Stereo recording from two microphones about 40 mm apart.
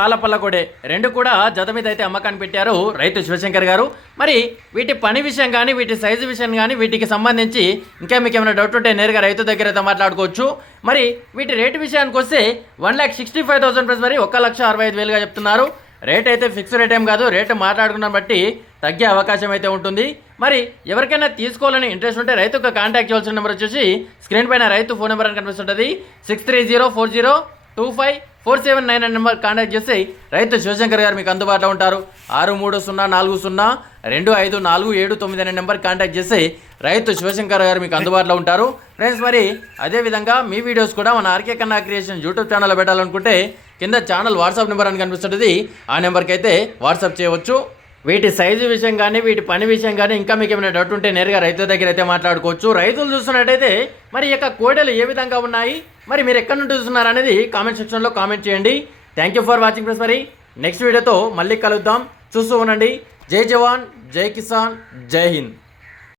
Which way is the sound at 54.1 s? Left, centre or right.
Left.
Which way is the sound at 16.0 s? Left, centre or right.
Left.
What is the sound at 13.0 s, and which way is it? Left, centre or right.
Speech, left.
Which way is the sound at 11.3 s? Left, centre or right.
Left.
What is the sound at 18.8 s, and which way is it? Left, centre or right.
Speech, left.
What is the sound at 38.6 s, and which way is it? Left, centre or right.
Speech, left.